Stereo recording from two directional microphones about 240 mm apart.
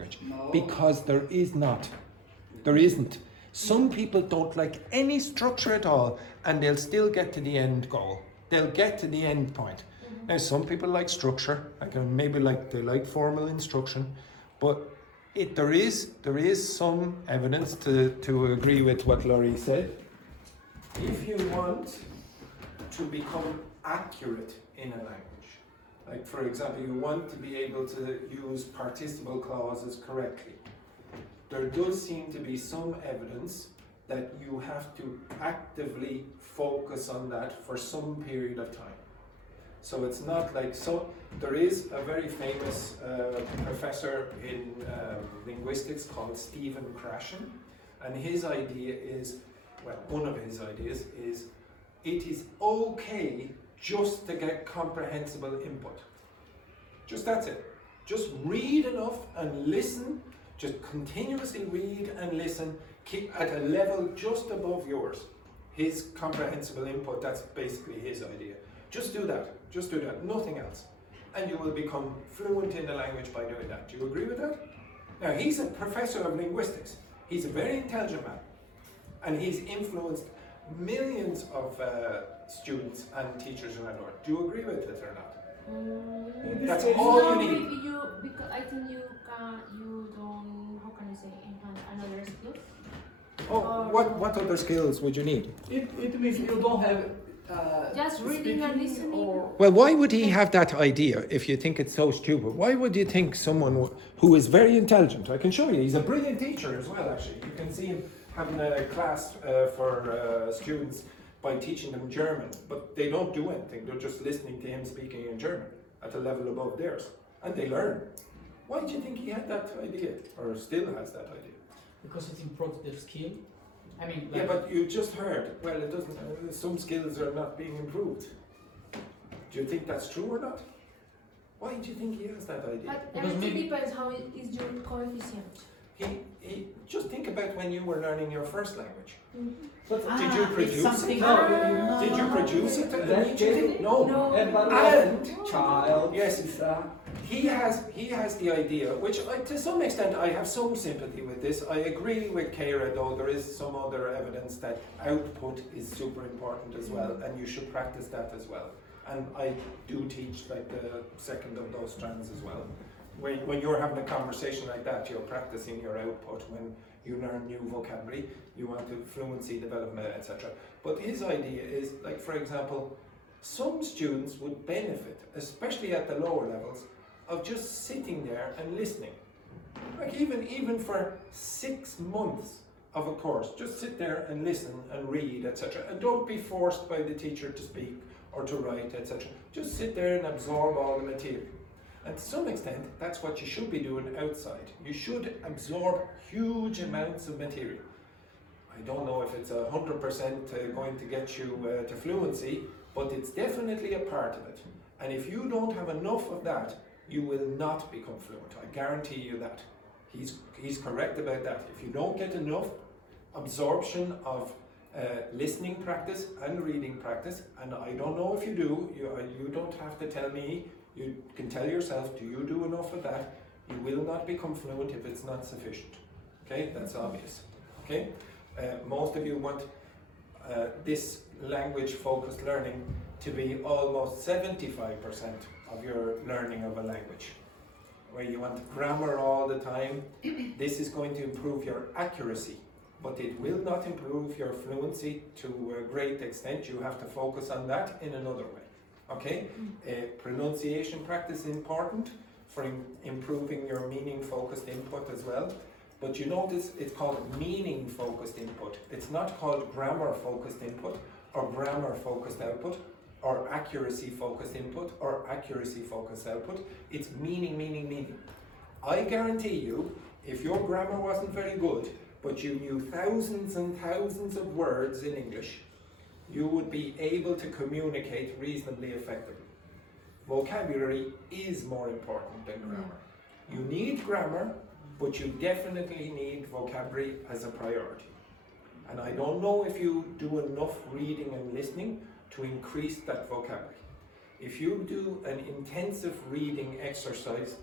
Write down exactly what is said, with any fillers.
No. Because there is not. There isn't. Some people don't like any structure at all, and they'll still get to the end goal. They'll get to the end point. Mm-hmm. Now, some people like structure, like maybe like they like formal instruction, but it there is there is some evidence to, to agree with what Laurie said. If you want to become accurate in a language, like for example, you want to be able to use participle clauses correctly, there does seem to be some evidence that you have to actively focus on that for some period of time. So it's not like, so there is a very famous uh, professor in uh, linguistics called Stephen Krashen, and his idea is, well, one of his ideas is, it is okay just to get comprehensible input. Just that's it. Just read enough and listen. Just continuously read and listen, keep at a level just above yours. His comprehensible input, that's basically his idea. Just do that, just do that, nothing else. And you will become fluent in the language by doing that. Do you agree with that? Now, he's a professor of linguistics. He's a very intelligent man. And he's influenced millions of uh, students and teachers around the world. Do you agree with it or not? Mm, that's all you need. You, because I think you can, you don't, how can I say, enhance another skills? Oh, or what what other skills would you need? It, it means you don't have uh, just reading and listening. Or well, why would he have that idea if you think it's so stupid? Why would you think someone who is very intelligent, I can show you, he's a brilliant teacher as well actually. You can see him having a class uh, for uh, students by teaching them German, but they don't do anything, they're just listening to him speaking in German at a level above theirs, and they learn. Why do you think he had that idea, or still has that idea? Because it improves their skill. I mean, like yeah, but you just heard, well, it doesn't, uh, some skills are not being improved. Do you think that's true or not? Why do you think he has that idea? But because it maybe depends how it is your coefficient. He, he, just think about when you were learning your first language. Mm-hmm. But ah, did you produce it? No. No. Did you produce it immediately? No. no. And child. Yes. He has he has the idea, which I, to some extent I have some sympathy with this. I agree with Kara, though there is some other evidence that output is super important as well, and you should practice that as well. And I do teach like the second of those strands as well. When, when you're having a conversation like that, you're practicing your output. When you learn new vocabulary, you want to fluency development, et cetera. But his idea is, like for example, some students would benefit, especially at the lower levels, of just sitting there and listening. Like even, even for six months of a course, just sit there and listen and read, et cetera. And don't be forced by the teacher to speak or to write, et cetera. Just sit there and absorb all the material. And to some extent, that's what you should be doing outside. You should absorb huge amounts of material. I don't know if it's one hundred percent uh, going to get you uh, to fluency, but it's definitely a part of it. And if you don't have enough of that, you will not become fluent. I guarantee you that. He's, he's correct about that. If you don't get enough absorption of uh, listening practice and reading practice, and I don't know if you do, you, you don't have to tell me, you can tell yourself, do you do enough of that? You will not become fluent if it's not sufficient. Okay, that's obvious. Okay, uh, most of you want uh, this language-focused learning to be almost seventy-five percent of your learning of a language, where you want grammar all the time. This is going to improve your accuracy, but it will not improve your fluency to a great extent. You have to focus on that in another way. Okay, uh, pronunciation practice is important for im improving your meaning-focused input as well. But you notice it's called meaning-focused input. It's not called grammar-focused input or grammar-focused output or accuracy-focused input or accuracy-focused output. It's meaning, meaning, meaning. I guarantee you, if your grammar wasn't very good, but you knew thousands and thousands of words in English, you would be able to communicate reasonably effectively. Vocabulary is more important than grammar. You need grammar, but you definitely need vocabulary as a priority. And I don't know if you do enough reading and listening to increase that vocabulary. If you do an intensive reading exercise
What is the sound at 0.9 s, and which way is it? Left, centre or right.
A man's voice, right.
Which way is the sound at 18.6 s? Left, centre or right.
Left.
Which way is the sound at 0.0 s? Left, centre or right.
Right.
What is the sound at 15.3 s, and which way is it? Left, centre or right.
Speech, centre.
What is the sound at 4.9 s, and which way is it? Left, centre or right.
A man's voice, centre.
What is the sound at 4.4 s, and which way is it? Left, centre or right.
Speech, centre.